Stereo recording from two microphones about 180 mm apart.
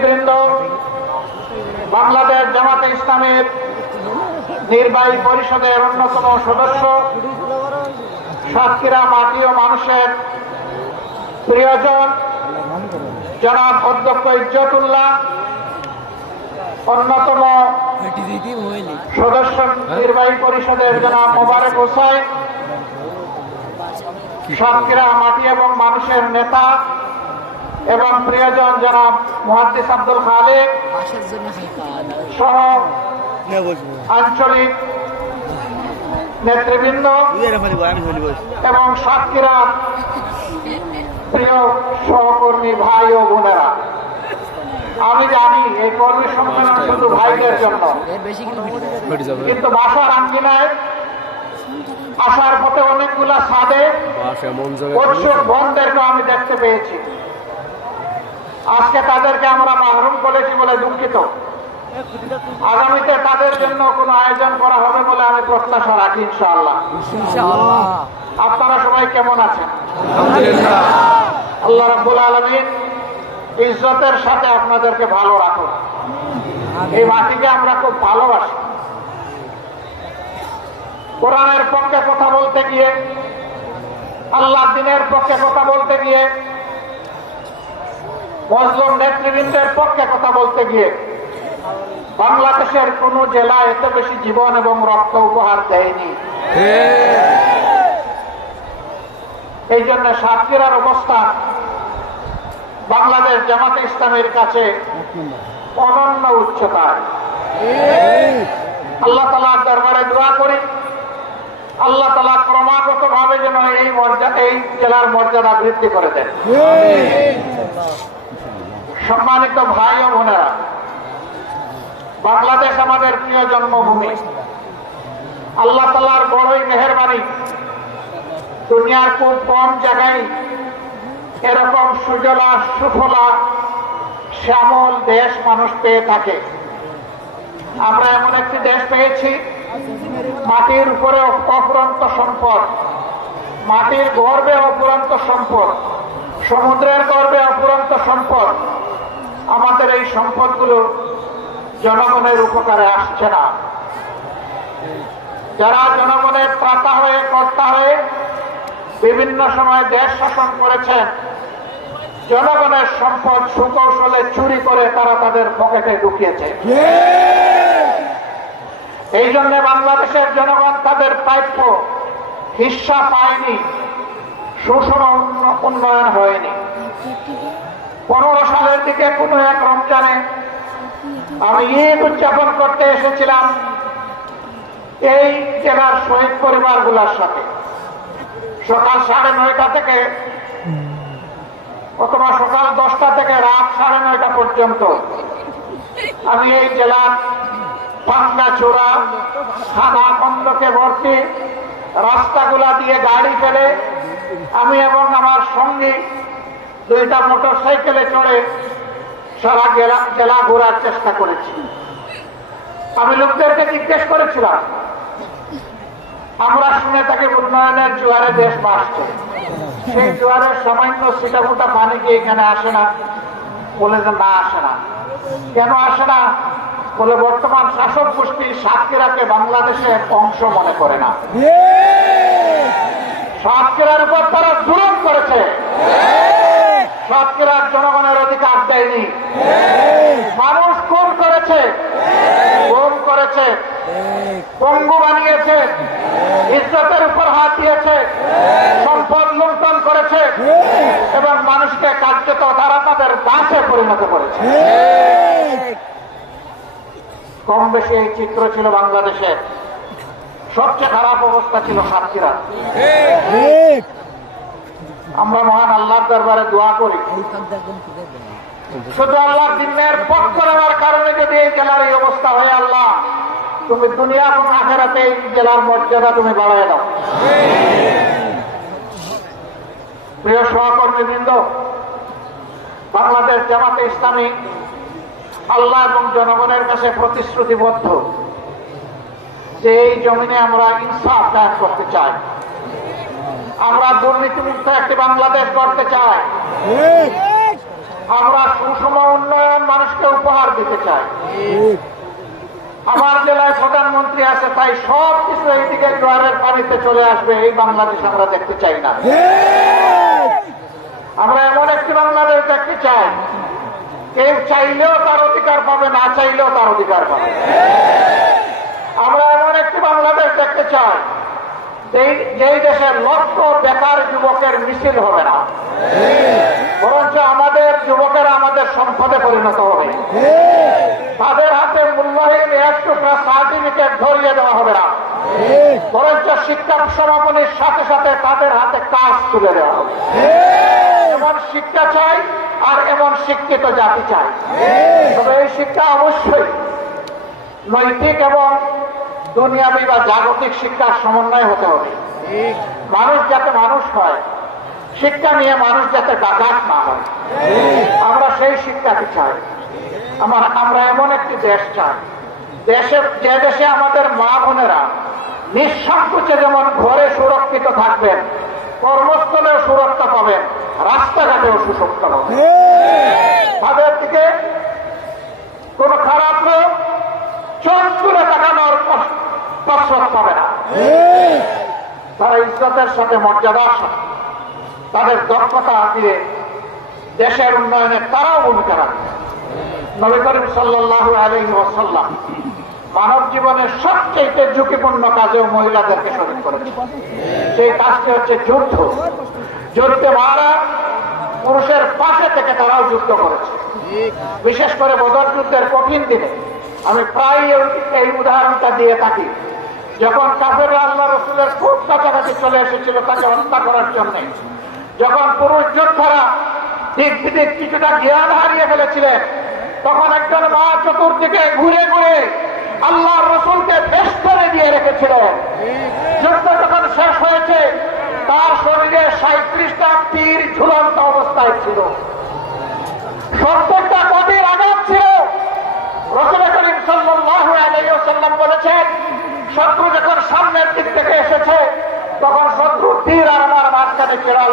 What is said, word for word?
বাংলাদেশ জামাতে ইসলামের নির্বাহী পরিষদের অন্যতম সদস্য, সাতক্ষীরা মাটি ও মানুষের প্রিয়জন জনাব অধ্যক্ষ ইজ্জতুল্লাহ, অন্যতম সদস্য নির্বাহী পরিষদের জনাব মোবারক হোসাইন, সাতক্ষীরা মাটি এবং মানুষের নেতা এবং প্রিয়জন জনাব মুহাদ্দিস আব্দুল খালেক সহ আঞ্চলিক নেতৃবৃন্দ এবং সাতক্ষীরা প্রিয় সহকর্মী ভাই ও বোনেরা, আমি জানি এই কর্মী সম্মেলন শুধু ভাইদের জন্য, কিন্তু বাসার আঙ্গিনায় আসার পথে অনেকগুলা ছাদে উৎসুক বোনদেরকে আমি দেখতে পেয়েছি। আজকে তাদেরকে আমরা মাহরুম করেছি বলে দুঃখিত। আগামীতে তাদের জন্য কোনো আয়োজন করা হবে বলে আমি প্রত্যাশা রাখি ইনশাআল্লাহ। আপনারা সবাই কেমন আছেন? আল্লাহ রাব্বুল আলামিন ইজ্জতের সাথে আপনাদেরকে ভালো রাখুন। এই মাটিকে আমরা খুব ভালোবাসি। কোরআনের পক্ষে কথা বলতে গিয়ে, আল্লাহর দ্বীনের পক্ষে কথা বলতে গিয়ে, মুসলিম নেতৃবৃন্দের পক্ষে কথা বলতে গিয়ে বাংলাদেশের কোন জেলা এত বেশি জীবন এবং রক্ত উপহার দেয়নি। এই জন্য সাতক্ষীরার অবস্থা বাংলাদেশ জামাতে ইসলামের কাছে অনন্য উচ্চতায়। আল্লাহ তাআলার দরবারে দোয়া করি, আল্লাহ তাআলা ক্রমাগত ভাবে যেন এই মর্যাদা, এই জেলার মর্যাদা বৃদ্ধি করে দেন। সম্মানিত ভাই ও বোনেরা, বাংলাদেশ আমাদের প্রিয় জন্মভূমি। আল্লাহ তাআলার বড়ই মেহেরবানি, দুনিয়ার খুব কম জায়গায় এরকম সুজলা সুফলা শ্যামল দেশ মানুষ পেয়ে থাকে। আমরা এমন একটি দেশ পেয়েছি, মাটির উপরে অফুরন্ত সম্পদ, মাটির গর্ভে অফুরন্ত সম্পদ, সমুদ্রের গর্ভে অফুরন্ত সম্পদ। আমাদের এই সম্পদগুলো জনগণের উপকারে আসছে না। যারা জনগণের ত্রাতা হয়ে কর্তা হয়ে বিভিন্ন সময় দেশ শাসন করেছেন, জনগণের সম্পদ সুকৌশলে চুরি করে তারা তাদের পকেটে ঢুকিয়েছে। এই জন্য বাংলাদেশের জনগণ তাদের প্রাপ্য হিস্সা পায়নি, সুষম উন্নয়ন হয়নি। পনেরো সালের দিকে কোনো এক রমজানে আমি ঈদ উদযাপন করতে এসেছিলাম এই জেলার শহীদ পরিবারগুলোর সাথে। সকাল সাড়ে নয়টা থেকে অথবা সকাল দশটা থেকে রাত সাড়ে নয়টা পর্যন্ত আমি এই জেলার ভাঙ্গাচোরা খানা খন্দকে ভর্তি রাস্তাগুলা দিয়ে গাড়ি ফেলে আমি এবং আমার সঙ্গী দুইটা মোটর সাইকেলে চড়ে সারা জেলা জেলা ঘোরার চেষ্টা করেছি। আমি লোকদেরকে জিজ্ঞেস করেছিলাম, আমরা শুনে থাকি উন্নয়নের জোয়ারে দেশ বাড়ছে, সেই জোয়ারের সামান্য ছিটাফোঁটা পানি কি এখানে আসে না? বলে যে না আসে না। কেন আসে না? বলে বর্তমান শাসক গোষ্ঠী সাতক্ষীরাকে বাংলাদেশের অংশ মনে করে না। সাতক্ষীরার উপর তারা জুলুম করেছে, সাতক্ষীরার জনগণের অধিকার দেয়নি, মানুষ খুন করেছে, খুন করেছে, পঙ্গু বানিয়েছে, ইজ্জতের উপর হাত দিয়েছে, সম্পদ লুণ্ঠন করেছে এবং মানুষকে কার্যত তারা তাদের দাসে পরিণত করেছে। কম বেশি এই চিত্র ছিল বাংলাদেশের। সবচেয়ে খারাপ অবস্থা ছিল সাতক্ষীরা। আমরা মহান আল্লাহর দরবারে দোয়া করি, শুধু আল্লাহর দিনের পক্ষ নেওয়ার কারণে যদি এই জেলার এই অবস্থা হয়, আল্লাহ তুমি দুনিয়া এবং আখিরাতে এই জেলার মর্যাদা তুমি বাড়ায় দাও। প্রিয় সহকর্মীবৃন্দ, বাংলাদেশ জামাতে ইসলামী আল্লাহ এবং জনগণের কাছে প্রতিশ্রুতিবদ্ধ যে এই জমিনে আমরা ইনসাফ কায়েম করতে চাই, আমরা দুর্নীতিমুক্ত একটি বাংলাদেশ গড়তে চাই, আমরা সুষম উন্নয়ন মানুষকে উপহার দিতে চাই। আমার জেলায় প্রধানমন্ত্রী আছে, তাই সব কিছু এইদিকে জোয়ারের পানিতে চলে আসবে, এই বাংলাদেশ আমরা দেখতে চাই না। আমরা এমন একটি বাংলাদেশ দেখতে চাই, কেউ চাইলেও তার অধিকার পাবে, না চাইলেও তার অধিকার পাবে। আমরা এমন একটি বাংলাদেশ দেখতে চাই যেই দেশের লক্ষ বেকার যুবকের মিছিল হবে না, বরঞ্চ আমাদের যুবকেরা আমাদের সম্পদে পরিণত হবে। তাদের হাতে মূল্যহীন এক টুকরা সার্টিফিকেট ধরিয়ে দেওয়া হবে না, বরঞ্চ শিক্ষা সমাপনীর সাথে সাথে তাদের হাতে কাজ তুলে দেওয়া হবে। এমন শিক্ষা চাই আর এমন শিক্ষিত জাতি চাই। তবে এই শিক্ষা অবশ্যই নৈতিক এবং দুনিয়াবী বা জাগতিক শিক্ষার সমন্বয় হতে হবে। মানুষ যাতে মানুষ হয়, শিক্ষা নিয়ে মানুষ যাতে ডাকাত না হয়, আমরা সেই শিক্ষাকে চাই। আমার আমরা এমন একটি দেশ চাই, দেশে যে দেশে আমাদের মা বোনেরা নিঃসংকোচে যেমন ঘরে সুরক্ষিত থাকবেন, কর্মস্থলেও সুরক্ষা পাবেন, রাস্তাঘাটেও সুরক্ষা পাবেন। তাদের দিকে কোন খারাপ লোক চোখ তুলে তাকানোর প্রশ্রয় পাবে না। তারা ইজ্জতের সাথে, মর্যাদার সাথে তাদের দক্ষতা দিয়ে দেশের উন্নয়নে তারাও ভূমিকা রাখবে। নবী করিম সাল্লাল্লাহু আলাইহি ওয়াসাল্লাম মানব জীবনের সবচেয়ে ঝুঁকিপূর্ণ কাজেও মহিলাদেরকে শরীক করেছে। সেই কাজটি হচ্ছে যুদ্ধ। যুদ্ধে মারা পুরুষের পাশে থেকে তারাও যুদ্ধ করেছে। বিশেষ করে বদর যুদ্ধের কঠিন দিনে আমি প্রায় এই উদাহরণটা দিয়ে থাকি। যখন কাফেররা আল্লাহ রাসূলের খুব কাছাকাছি চলে এসেছিল তাকে হত্যা করার জন্য, যখন পুরুষ যোদ্ধারা দিক বিদিক কিছুটা জ্ঞান হারিয়ে ফেলেছিলেন, তখন একজন মা চতুর্দিকে ঘুরে ঘুরে আল্লাহর রাসূলকে বেষ্টনে দিয়ে রেখেছিলেন। যুদ্ধ যখন শেষ হয়েছে, তার শরীরে সাঁইত্রিশটা তীর ঝুলন্ত অবস্থায় ছিল, সত্তরটা গভীর আঘাত ছিল। রাসূল করিম সাল্লাল্লাহু আলাইহি ওয়াসাল্লাম বলেছেন, শত্রু যখন সামনের দিক থেকে এসেছে, তখন শত্রু তীর আর আমার মাঝখানে ছিল।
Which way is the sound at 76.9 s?
35° right (ahead or behind).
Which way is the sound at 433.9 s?
35° right (ahead or behind).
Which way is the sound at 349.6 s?
30° right (ahead or behind).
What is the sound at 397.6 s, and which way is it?
A man's voice, 35° right (ahead or behind).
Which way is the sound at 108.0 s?
60° right (ahead or behind).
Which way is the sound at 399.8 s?
30° right (ahead or behind).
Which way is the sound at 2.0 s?
35° right (ahead or behind).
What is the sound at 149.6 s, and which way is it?
A man's voice, 30° right (ahead or behind).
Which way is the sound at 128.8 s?
35° right (ahead or behind).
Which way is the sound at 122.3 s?
30° right (ahead or behind).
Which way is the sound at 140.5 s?
30° right (ahead or behind).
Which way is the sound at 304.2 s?
30° right (ahead or behind).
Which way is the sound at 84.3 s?
35° right (ahead or behind).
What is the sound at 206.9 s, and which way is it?
A man's voice, 35° right (ahead or behind).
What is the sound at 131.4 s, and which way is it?
A man's voice, 35° right (ahead or behind).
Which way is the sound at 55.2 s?
35° right (ahead or behind).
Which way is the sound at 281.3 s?
30° right (ahead or behind).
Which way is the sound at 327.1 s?
30° right (ahead or behind).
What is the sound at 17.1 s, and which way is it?
A man's voice, 35° right (ahead or behind).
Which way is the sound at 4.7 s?
35° right (ahead or behind).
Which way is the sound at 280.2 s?
30° right (ahead or behind).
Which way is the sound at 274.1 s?
30° right (ahead or behind).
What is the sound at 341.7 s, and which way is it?
A man's voice, 30° right (ahead or behind).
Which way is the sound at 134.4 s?
35° right (ahead or behind).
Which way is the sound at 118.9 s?
35° right (ahead or behind).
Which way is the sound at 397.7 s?
30° right (ahead or behind).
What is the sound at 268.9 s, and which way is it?
A man's voice, 30° right (ahead or behind).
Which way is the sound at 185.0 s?
35° right (ahead or behind).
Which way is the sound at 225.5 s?
30° right (ahead or behind).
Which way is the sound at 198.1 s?
35° right (ahead or behind).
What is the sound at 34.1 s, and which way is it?
A man's voice, 35° right (ahead or behind).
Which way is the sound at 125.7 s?
35° right (ahead or behind).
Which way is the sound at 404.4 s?
30° right (ahead or behind).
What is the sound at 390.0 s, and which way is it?
A man's voice, 35° right (ahead or behind).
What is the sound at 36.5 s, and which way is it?
A man's voice, 30° right (ahead or behind).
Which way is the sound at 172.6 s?
35° right (ahead or behind).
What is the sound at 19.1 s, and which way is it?
A man's voice, 35° right (ahead or behind).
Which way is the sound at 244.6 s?
30° right (ahead or behind).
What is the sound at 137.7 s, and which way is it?
A man's voice, 35° right (ahead or behind).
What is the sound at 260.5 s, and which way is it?
A man's voice, 30° right (ahead or behind).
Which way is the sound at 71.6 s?
35° right (ahead or behind).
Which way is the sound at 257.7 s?
30° right (ahead or behind).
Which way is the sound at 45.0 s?
35° right (ahead or behind).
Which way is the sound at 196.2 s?
30° right (ahead or behind).